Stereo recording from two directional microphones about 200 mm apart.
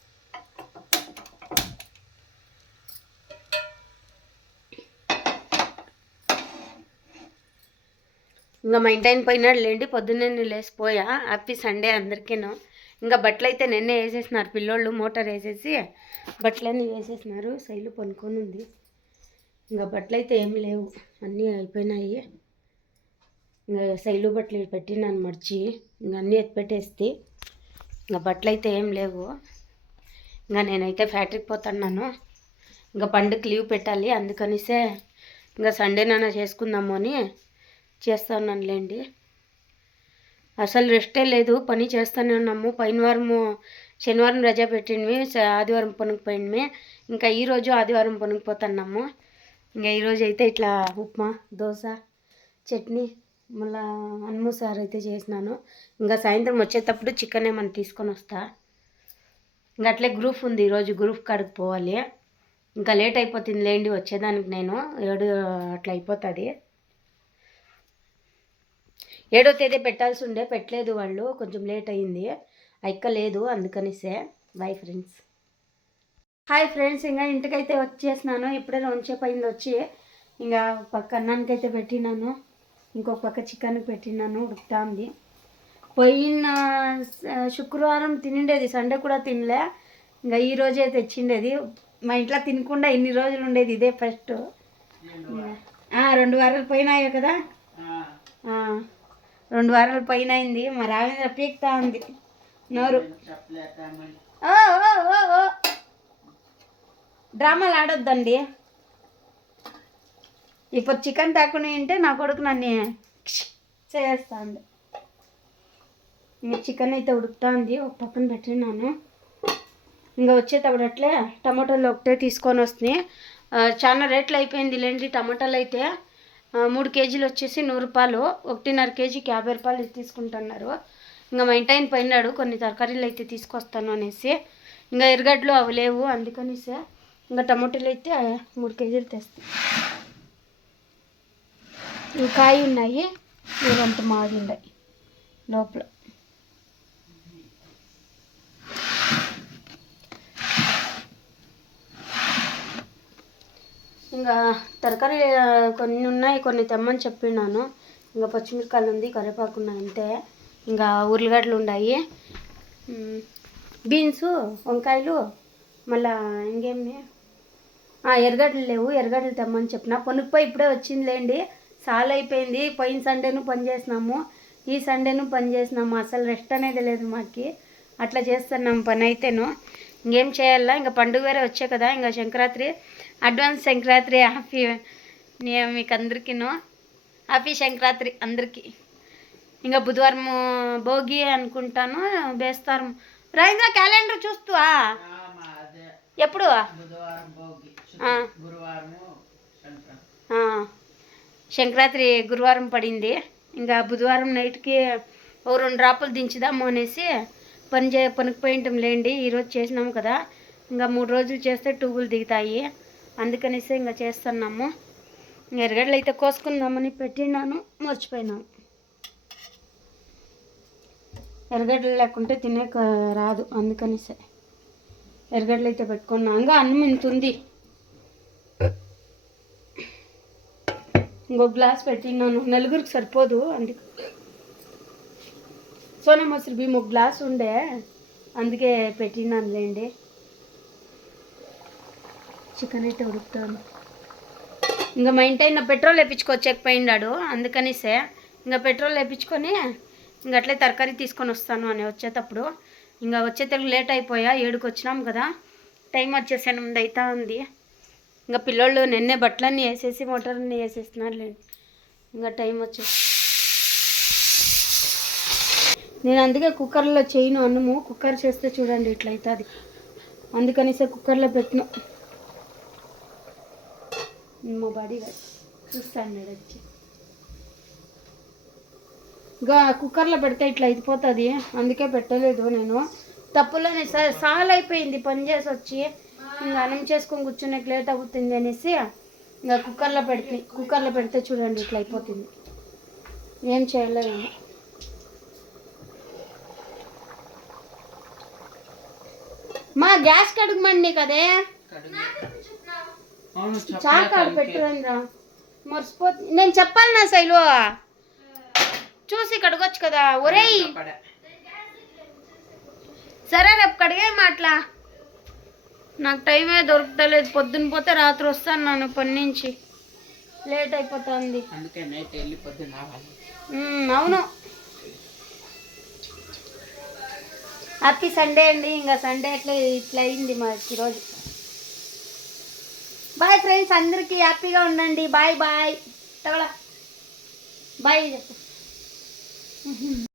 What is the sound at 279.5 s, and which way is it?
A woman's voice, 25° right (ahead or behind).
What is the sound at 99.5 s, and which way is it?
A woman's voice, centre (ahead or behind).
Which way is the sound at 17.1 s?
35° right (ahead or behind).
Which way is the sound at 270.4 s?
25° right (ahead or behind).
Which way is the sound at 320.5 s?
10° right (ahead or behind).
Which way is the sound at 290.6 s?
15° right (ahead or behind).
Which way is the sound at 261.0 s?
10° left (ahead or behind).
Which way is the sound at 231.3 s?
35° right (ahead or behind).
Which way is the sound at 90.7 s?
5° right (ahead or behind).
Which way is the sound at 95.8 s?
45° right (ahead or behind).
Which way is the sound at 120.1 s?
35° right (ahead or behind).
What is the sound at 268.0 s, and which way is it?
Speech, 35° right (ahead or behind).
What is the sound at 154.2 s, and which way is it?
Speech, 20° left (ahead or behind).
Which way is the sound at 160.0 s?
25° left (ahead or behind).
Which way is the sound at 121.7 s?
5° right (ahead or behind).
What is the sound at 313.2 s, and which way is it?
A child's voice, centre (ahead or behind).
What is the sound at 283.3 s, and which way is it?
A woman's voice, 20° right (ahead or behind).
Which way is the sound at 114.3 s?
5° right (ahead or behind).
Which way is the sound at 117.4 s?
35° right (ahead or behind).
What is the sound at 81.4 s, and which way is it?
Speech, 30° right (ahead or behind).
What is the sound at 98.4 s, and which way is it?
A woman's voice, 20° right (ahead or behind).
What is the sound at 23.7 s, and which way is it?
Speech, 40° right (ahead or behind).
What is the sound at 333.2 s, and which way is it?
A woman's voice, 15° right (ahead or behind).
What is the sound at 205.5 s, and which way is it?
Speech, centre (ahead or behind).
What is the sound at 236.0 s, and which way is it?
A woman's voice, 30° right (ahead or behind).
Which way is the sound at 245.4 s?
15° right (ahead or behind).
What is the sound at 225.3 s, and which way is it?
Speech, 30° right (ahead or behind).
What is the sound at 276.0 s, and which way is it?
A woman's voice, 30° right (ahead or behind).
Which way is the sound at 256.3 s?
5° right (ahead or behind).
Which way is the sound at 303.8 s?
15° right (ahead or behind).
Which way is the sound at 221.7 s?
30° right (ahead or behind).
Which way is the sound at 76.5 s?
10° right (ahead or behind).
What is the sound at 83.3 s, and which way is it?
Speech, 30° right (ahead or behind).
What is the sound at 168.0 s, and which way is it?
A woman's voice, 10° right (ahead or behind).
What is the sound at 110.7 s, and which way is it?
A woman's voice, 10° right (ahead or behind).